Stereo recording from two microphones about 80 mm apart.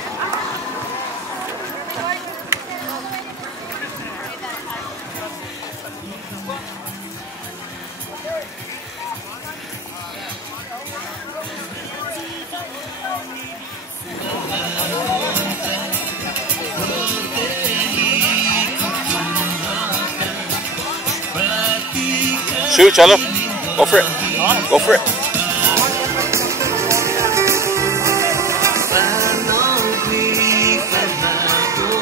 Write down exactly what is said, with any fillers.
Shoot, Charlotte. Go for it. Go for it.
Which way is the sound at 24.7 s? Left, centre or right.
Centre.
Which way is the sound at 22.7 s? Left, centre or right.
Centre.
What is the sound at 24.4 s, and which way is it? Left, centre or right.
Music, right.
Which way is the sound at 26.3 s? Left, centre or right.
Right.